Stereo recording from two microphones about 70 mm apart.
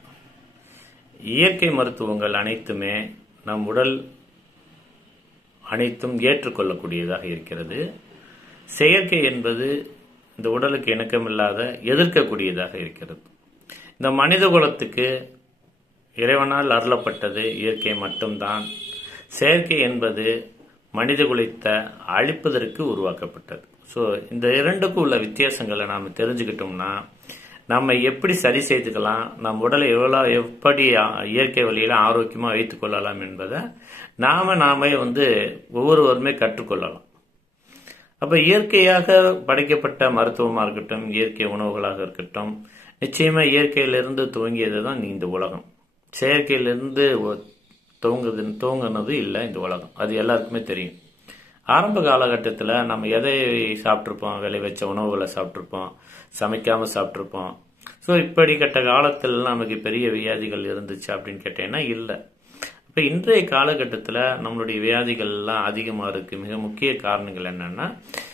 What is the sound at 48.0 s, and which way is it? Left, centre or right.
Speech, right.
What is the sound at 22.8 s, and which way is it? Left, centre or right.
Speech, right.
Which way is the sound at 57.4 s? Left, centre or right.
Right.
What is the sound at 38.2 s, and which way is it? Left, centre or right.
Speech, right.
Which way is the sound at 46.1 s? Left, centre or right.
Right.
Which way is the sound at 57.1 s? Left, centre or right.
Centre.